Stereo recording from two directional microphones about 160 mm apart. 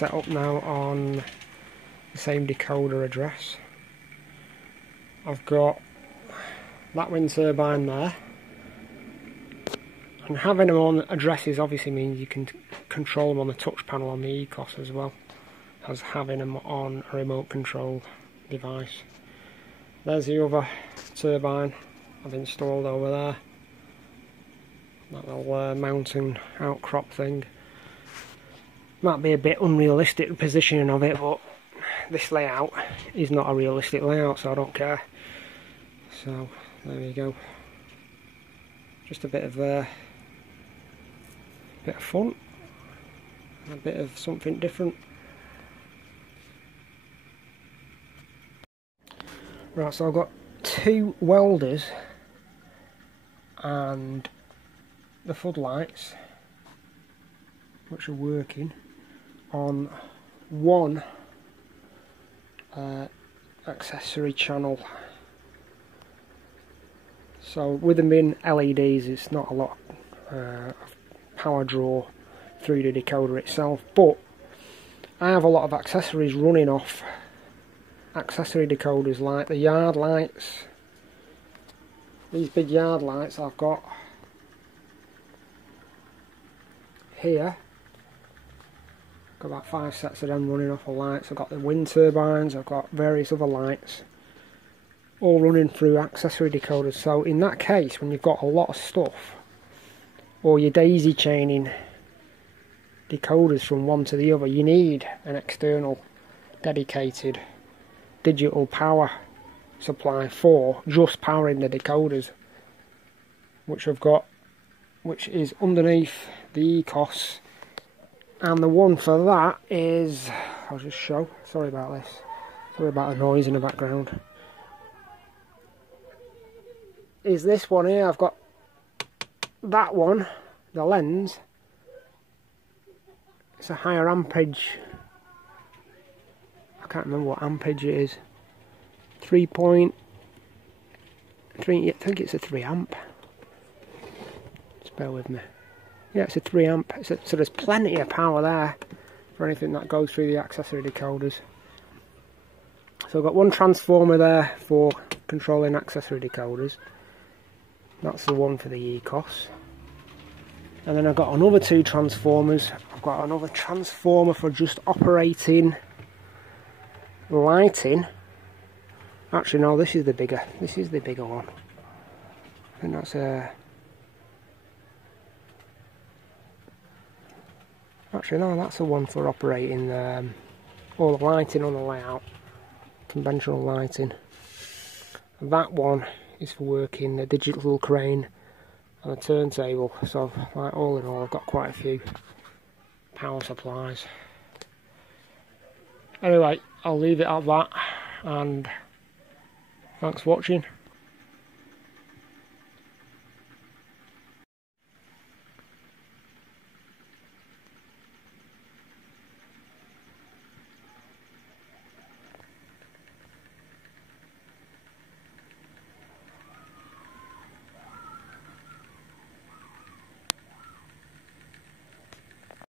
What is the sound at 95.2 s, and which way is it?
Speech, 45° right (ahead or behind).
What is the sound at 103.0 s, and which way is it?
Speech, 20° right (ahead or behind).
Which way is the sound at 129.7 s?
15° right (ahead or behind).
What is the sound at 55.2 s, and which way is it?
Speech, centre (ahead or behind).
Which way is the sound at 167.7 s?
30° right (ahead or behind).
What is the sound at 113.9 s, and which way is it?
Speech, 5° left (ahead or behind).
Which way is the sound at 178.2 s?
10° right (ahead or behind).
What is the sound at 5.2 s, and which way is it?
Speech, centre (ahead or behind).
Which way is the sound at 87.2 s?
15° right (ahead or behind).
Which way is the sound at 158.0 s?
20° right (ahead or behind).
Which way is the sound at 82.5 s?
20° right (ahead or behind).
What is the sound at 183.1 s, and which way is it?
Speech, 20° right (ahead or behind).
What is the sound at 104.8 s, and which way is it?
Speech, 5° left (ahead or behind).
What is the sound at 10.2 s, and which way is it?
Speech, 10° left (ahead or behind).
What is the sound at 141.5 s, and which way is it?
Speech, 10° right (ahead or behind).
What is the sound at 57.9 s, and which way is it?
Speech, 10° right (ahead or behind).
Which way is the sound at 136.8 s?
15° right (ahead or behind).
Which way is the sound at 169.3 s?
20° right (ahead or behind).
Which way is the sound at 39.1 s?
Centre (ahead or behind).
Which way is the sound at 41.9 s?
20° right (ahead or behind).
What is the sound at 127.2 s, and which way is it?
Speech, 20° right (ahead or behind).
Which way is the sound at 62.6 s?
Centre (ahead or behind).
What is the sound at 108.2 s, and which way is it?
Speech, 15° right (ahead or behind).